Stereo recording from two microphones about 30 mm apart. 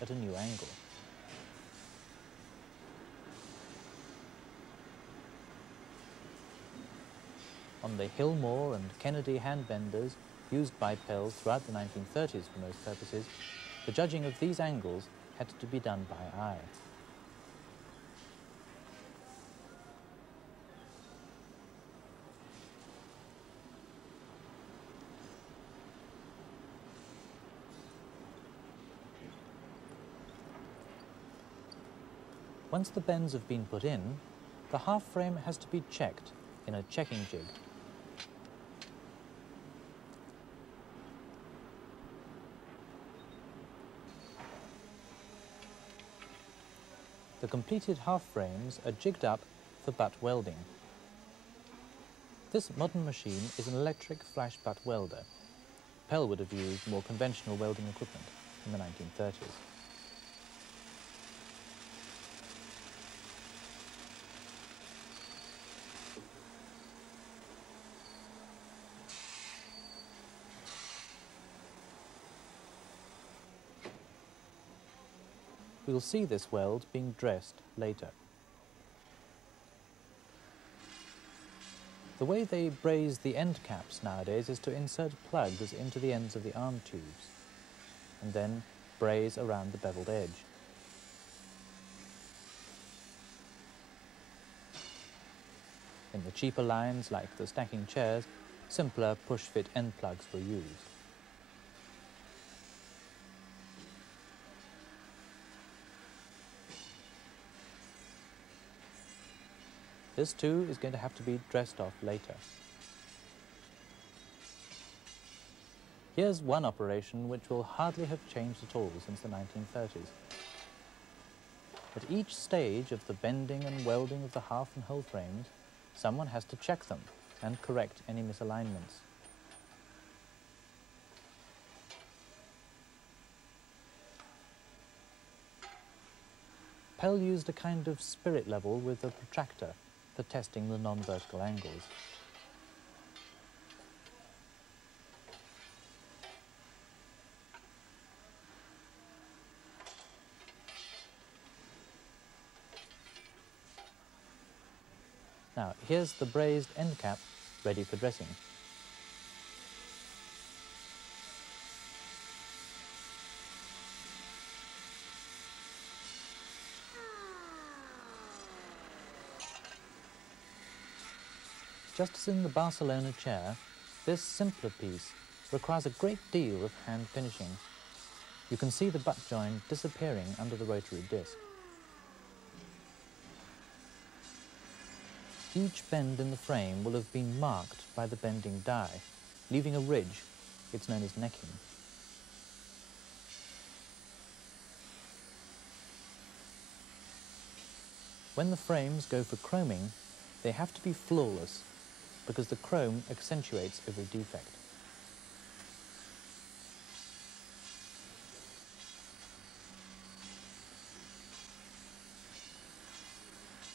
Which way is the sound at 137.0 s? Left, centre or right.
Centre.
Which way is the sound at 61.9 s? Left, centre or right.
Centre.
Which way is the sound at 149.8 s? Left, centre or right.
Centre.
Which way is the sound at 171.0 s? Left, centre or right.
Centre.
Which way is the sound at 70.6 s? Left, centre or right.
Centre.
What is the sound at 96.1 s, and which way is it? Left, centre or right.
Speech, centre.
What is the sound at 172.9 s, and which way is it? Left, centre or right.
Speech, centre.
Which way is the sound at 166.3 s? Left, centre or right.
Centre.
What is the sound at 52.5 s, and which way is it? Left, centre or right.
Speech, centre.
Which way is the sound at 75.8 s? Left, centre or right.
Centre.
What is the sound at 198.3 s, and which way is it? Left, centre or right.
Speech, right.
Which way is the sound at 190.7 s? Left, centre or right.
Centre.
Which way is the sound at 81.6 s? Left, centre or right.
Centre.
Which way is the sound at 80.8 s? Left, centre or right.
Centre.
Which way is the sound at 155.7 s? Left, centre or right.
Centre.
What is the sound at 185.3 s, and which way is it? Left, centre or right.
Speech, centre.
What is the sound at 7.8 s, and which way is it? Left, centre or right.
Speech, centre.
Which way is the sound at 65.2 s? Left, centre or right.
Centre.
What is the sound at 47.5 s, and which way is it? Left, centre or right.
Speech, centre.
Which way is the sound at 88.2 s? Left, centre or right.
Centre.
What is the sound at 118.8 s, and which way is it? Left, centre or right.
Speech, centre.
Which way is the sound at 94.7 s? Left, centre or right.
Centre.